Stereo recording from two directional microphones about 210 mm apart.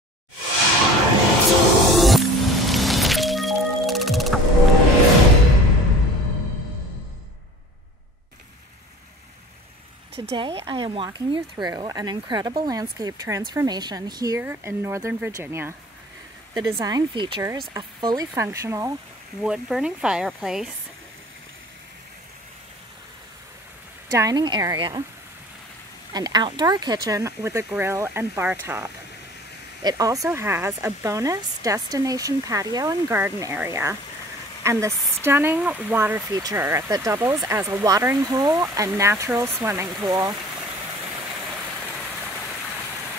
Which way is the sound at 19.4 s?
5° right (ahead or behind).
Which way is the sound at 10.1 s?
25° right (ahead or behind).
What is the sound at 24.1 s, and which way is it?
A woman's voice, 15° right (ahead or behind).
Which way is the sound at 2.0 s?
Centre (ahead or behind).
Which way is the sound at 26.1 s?
20° right (ahead or behind).